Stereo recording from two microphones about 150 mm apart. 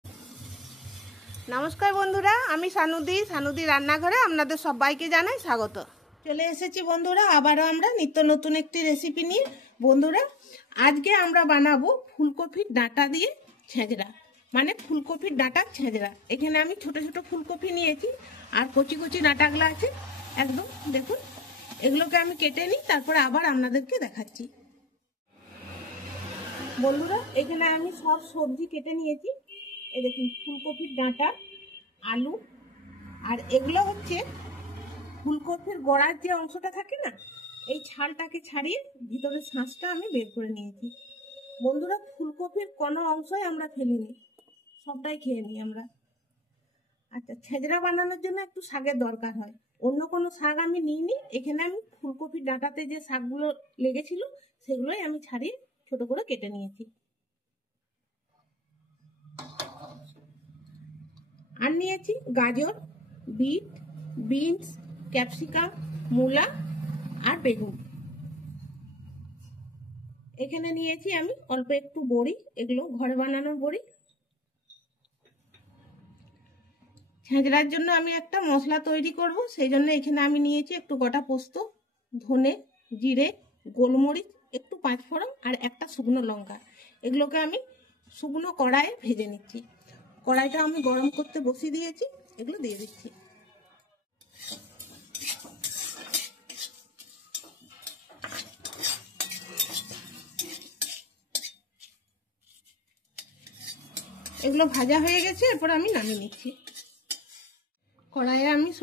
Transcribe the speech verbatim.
नमस्कार बंधुरा आमी सानुदी सानुदी रान्नाघरे आपनादेर सबाइके जानाई स्वागत। चले एसेछि बंधुरा आबारो आमरा नित्य नतुन एकटी रेसिपि निये। बंधुरा आजके आमरा बानाबो फुलकपिर डाँटा दिये छेंचड़ा माने फुलकपिर डाँटा छेंचड़ा। एखाने आमी छोटो छोटो फुलकपि नियेछि आर कचि कचि डाँटागुलो आछे एकदम देखुन। एगुलोके आमी केटे निई तारपरे आबार आपनादेरके देखाच्छि। बंधुरा एखाने आमी सब सब्जी केटे नियेछि। এই দেখুন ফুলকপির ডাঁটা আলু আর এগুলো হচ্ছে ফুলকপির গোড়ার যে অংশটা থাকে না এই ছালটাকে ছাড়িয়ে ভিতরের শাঁসটা আমি বের করে নিয়েছি। বন্ধুরা ফুলকপির কোনো অংশই আমরা ফেলিনি, সবটাই খেয়ে নিই আমরা। আচ্ছা ছেঁচড়া বানানোর জন্য একটু শাকের দরকার হয়, অন্য কোনো শাক আমি নিইনি। এখানে আমি ফুলকপির ডাঁটাতে যে শাকগুলো লেগেছিল সেগুলোই আমি ছাড়িয়ে ছোট করে কেটে নিয়েছি। আর নিয়েছি গাজর, বিট, বিনস, ক্যাপসিকাম, মূলা আর বেগুন। এখানে নিয়েছি আমি অল্প একটু বড়ি, এগুলো ঘরে বানানোর বড়ি। ছেঁচড়ার জন্য আমি একটা মশলা তৈরি করব, সেই জন্য এখানে আমি নিয়েছি একটু গোটা পোস্ত, ধনে, জিরে, গোলমরিচ, একটু পাঁচফোড়ন আর একটা শুকনো লঙ্কা। এগুলোকে আমি শুকনো কড়াইয়ে ভেজে নিচ্ছি। কড়াইটা আমি গরম করতে বসিয়ে দিয়েছি, এগুলো দিয়ে দিচ্ছি। এগুলো ভাজা হয়ে গেছে, এরপর আমি নামিয়ে নিচ্ছি। কড়াইয়ে আমি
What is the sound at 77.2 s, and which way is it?
A woman's voice, 90° left.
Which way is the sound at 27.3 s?
45° left (ahead or behind).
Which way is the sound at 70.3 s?
65° left (ahead or behind).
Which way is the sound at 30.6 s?
45° left (ahead or behind).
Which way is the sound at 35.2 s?
50° left (ahead or behind).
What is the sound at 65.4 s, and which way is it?
A woman's voice, 55° left (ahead or behind).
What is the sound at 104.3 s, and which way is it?
A woman's voice, 90° left.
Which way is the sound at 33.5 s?
40° left (ahead or behind).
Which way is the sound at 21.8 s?
90° left.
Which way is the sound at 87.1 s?
70° left (ahead or behind).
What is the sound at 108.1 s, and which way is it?
A woman's voice, 90° left.